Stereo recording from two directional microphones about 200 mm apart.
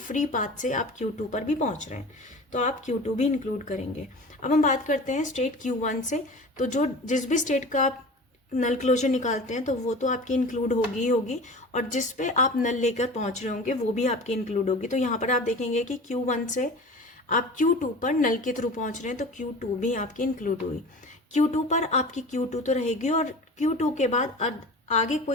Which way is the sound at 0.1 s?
40° left (ahead or behind).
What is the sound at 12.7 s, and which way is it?
A woman's voice, 35° left (ahead or behind).